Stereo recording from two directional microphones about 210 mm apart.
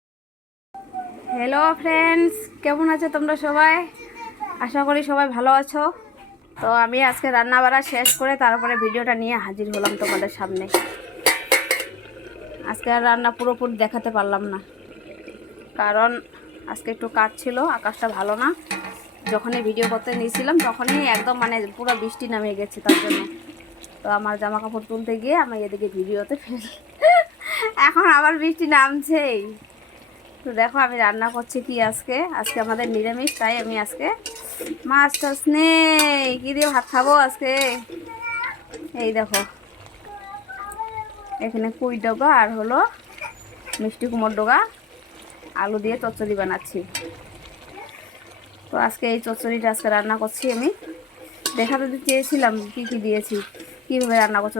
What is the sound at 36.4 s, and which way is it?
A woman's voice, 15° left (ahead or behind).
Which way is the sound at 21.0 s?
15° left (ahead or behind).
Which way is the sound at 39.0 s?
15° left (ahead or behind).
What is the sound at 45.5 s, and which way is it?
A woman's voice, 15° left (ahead or behind).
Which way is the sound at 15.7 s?
20° left (ahead or behind).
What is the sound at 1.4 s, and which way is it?
Speech, 5° left (ahead or behind).